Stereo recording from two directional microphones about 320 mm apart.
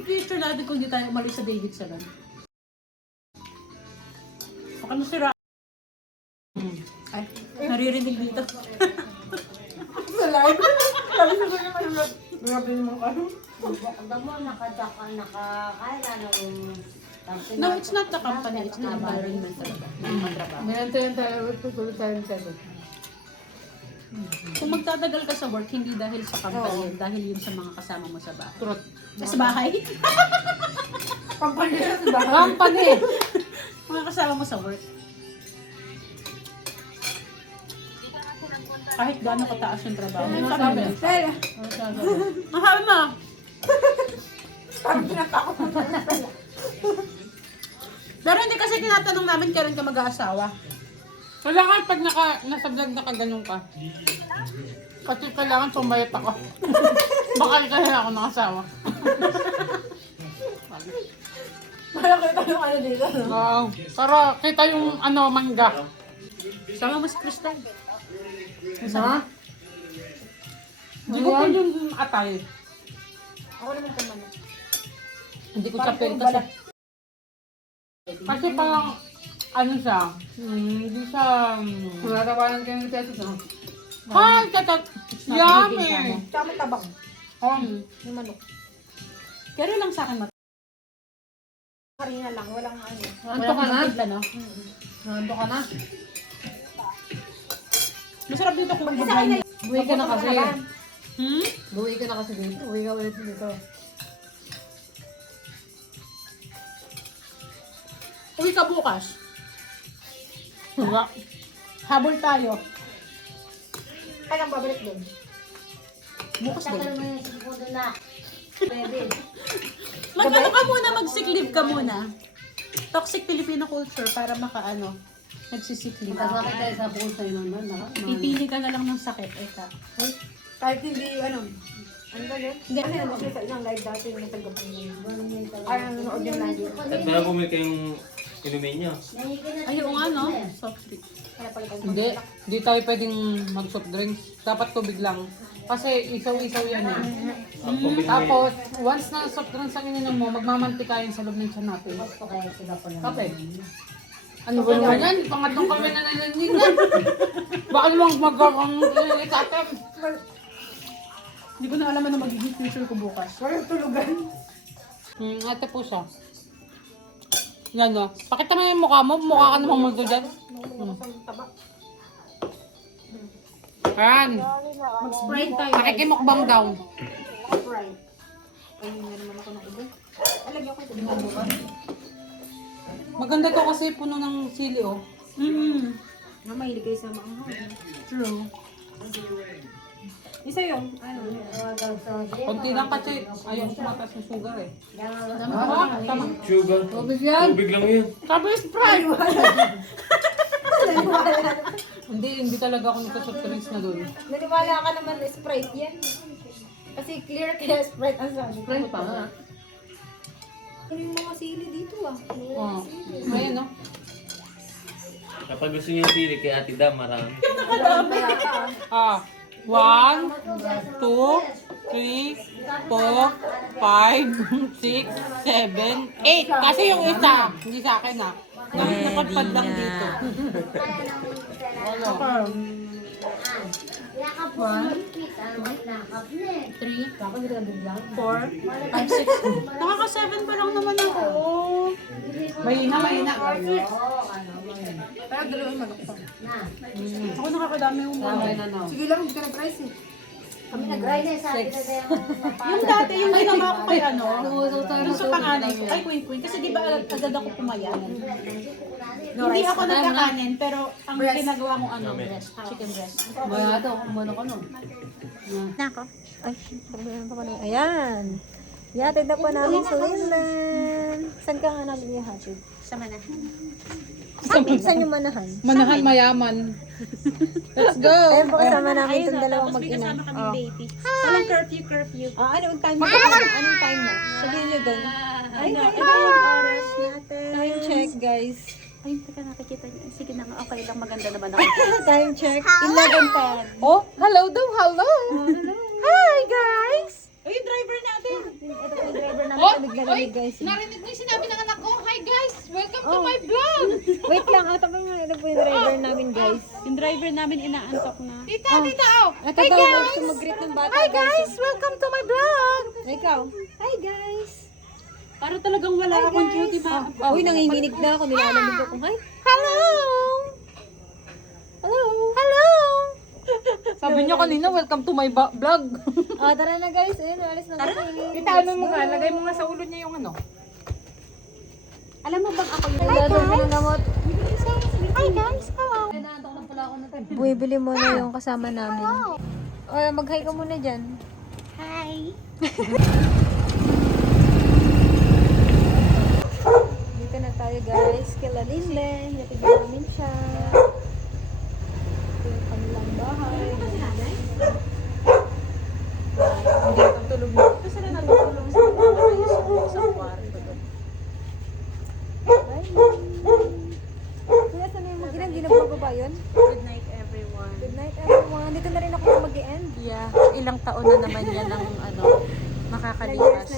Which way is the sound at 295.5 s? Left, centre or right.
Centre.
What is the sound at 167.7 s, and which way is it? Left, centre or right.
Speech, centre.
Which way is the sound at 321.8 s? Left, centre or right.
Centre.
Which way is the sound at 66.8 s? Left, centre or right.
Centre.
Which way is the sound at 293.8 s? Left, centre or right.
Centre.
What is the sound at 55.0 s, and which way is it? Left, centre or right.
Speech, centre.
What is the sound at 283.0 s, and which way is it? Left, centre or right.
A child's voice, centre.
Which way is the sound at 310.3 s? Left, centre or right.
Centre.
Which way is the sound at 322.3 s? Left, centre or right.
Centre.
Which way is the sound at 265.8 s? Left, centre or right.
Centre.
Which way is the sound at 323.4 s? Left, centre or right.
Centre.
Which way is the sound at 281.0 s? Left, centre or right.
Centre.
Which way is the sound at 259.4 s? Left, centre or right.
Centre.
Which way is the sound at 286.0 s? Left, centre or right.
Centre.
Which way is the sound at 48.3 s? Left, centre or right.
Centre.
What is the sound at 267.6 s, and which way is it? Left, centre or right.
Speech, centre.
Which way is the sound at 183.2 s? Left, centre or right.
Centre.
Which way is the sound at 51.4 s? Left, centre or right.
Centre.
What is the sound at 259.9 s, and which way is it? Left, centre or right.
Speech, centre.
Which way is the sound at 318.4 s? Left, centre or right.
Centre.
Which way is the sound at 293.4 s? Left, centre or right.
Centre.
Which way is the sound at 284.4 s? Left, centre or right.
Right.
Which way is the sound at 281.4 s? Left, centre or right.
Right.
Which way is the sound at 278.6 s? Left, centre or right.
Centre.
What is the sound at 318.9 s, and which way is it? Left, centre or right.
A woman's voice, centre.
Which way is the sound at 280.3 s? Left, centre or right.
Centre.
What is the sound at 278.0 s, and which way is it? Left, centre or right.
A woman's voice, right.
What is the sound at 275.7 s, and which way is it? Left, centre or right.
A woman's voice, right.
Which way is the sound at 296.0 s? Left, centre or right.
Centre.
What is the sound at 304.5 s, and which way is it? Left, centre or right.
Snake, centre.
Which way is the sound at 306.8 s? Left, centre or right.
Left.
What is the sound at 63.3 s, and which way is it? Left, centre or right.
Speech, centre.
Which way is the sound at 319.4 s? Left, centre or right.
Centre.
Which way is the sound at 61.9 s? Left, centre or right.
Centre.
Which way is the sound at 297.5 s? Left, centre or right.
Right.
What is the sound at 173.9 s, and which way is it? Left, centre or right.
A woman's voice, right.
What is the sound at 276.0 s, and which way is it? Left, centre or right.
Speech, centre.